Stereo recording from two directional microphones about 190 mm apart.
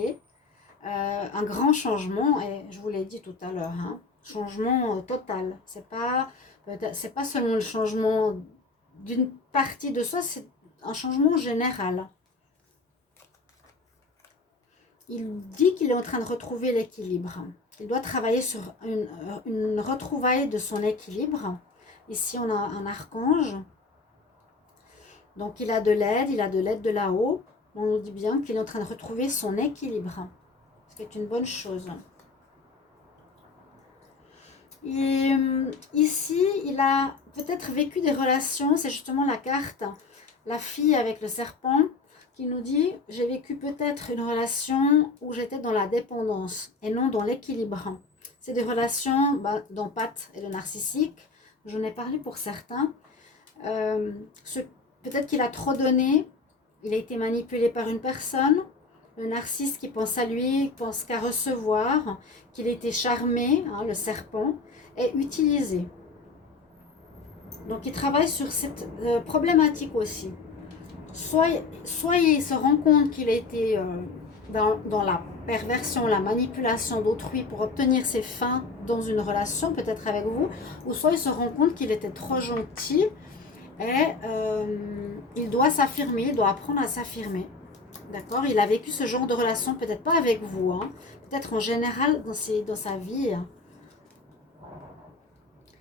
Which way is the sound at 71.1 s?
40° left (ahead or behind).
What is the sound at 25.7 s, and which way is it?
Speech, 40° left (ahead or behind).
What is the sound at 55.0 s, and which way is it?
A woman's voice, 40° left (ahead or behind).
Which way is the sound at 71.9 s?
40° left (ahead or behind).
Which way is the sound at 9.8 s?
40° left (ahead or behind).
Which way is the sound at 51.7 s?
30° left (ahead or behind).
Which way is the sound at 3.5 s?
40° left (ahead or behind).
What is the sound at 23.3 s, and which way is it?
A woman's voice, 40° left (ahead or behind).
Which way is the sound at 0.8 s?
40° left (ahead or behind).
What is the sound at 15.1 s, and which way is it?
A woman's voice, 40° left (ahead or behind).